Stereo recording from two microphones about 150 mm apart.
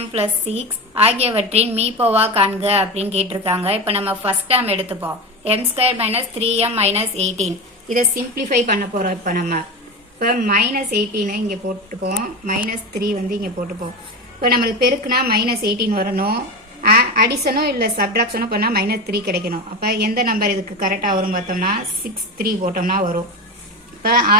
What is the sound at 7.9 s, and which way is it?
A woman's voice, 65° right (ahead or behind).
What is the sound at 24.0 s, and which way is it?
Speech, 85° right.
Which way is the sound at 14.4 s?
90° right.